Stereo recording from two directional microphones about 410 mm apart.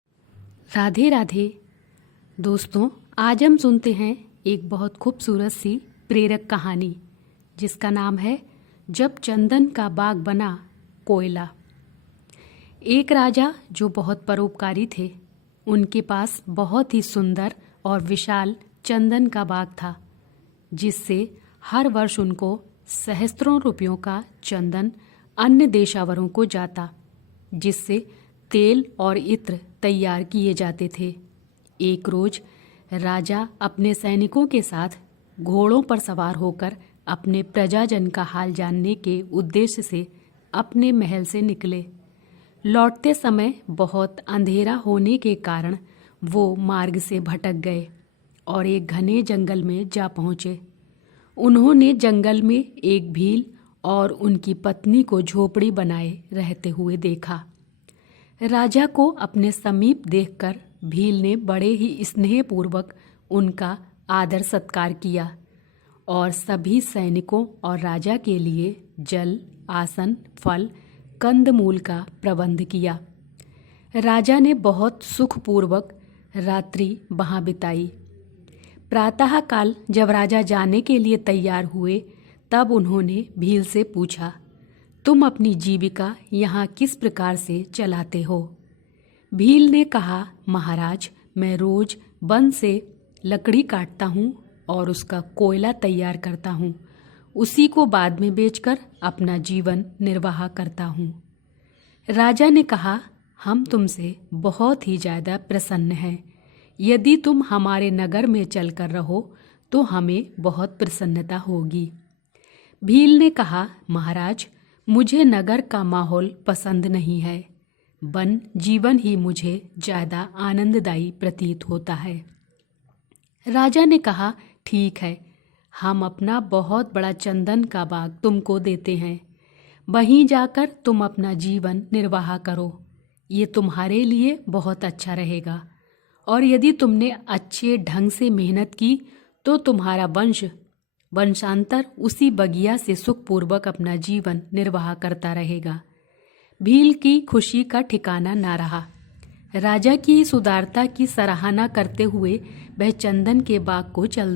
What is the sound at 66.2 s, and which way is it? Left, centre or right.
A woman's voice, left.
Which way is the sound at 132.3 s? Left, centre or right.
Left.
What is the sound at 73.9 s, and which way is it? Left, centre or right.
A woman's voice, left.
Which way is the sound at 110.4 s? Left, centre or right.
Left.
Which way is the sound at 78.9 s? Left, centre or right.
Left.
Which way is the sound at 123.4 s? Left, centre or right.
Left.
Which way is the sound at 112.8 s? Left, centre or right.
Left.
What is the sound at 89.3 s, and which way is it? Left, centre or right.
A woman's voice, left.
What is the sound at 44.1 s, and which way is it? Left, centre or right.
A woman's voice, left.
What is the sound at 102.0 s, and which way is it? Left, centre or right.
A woman's voice, left.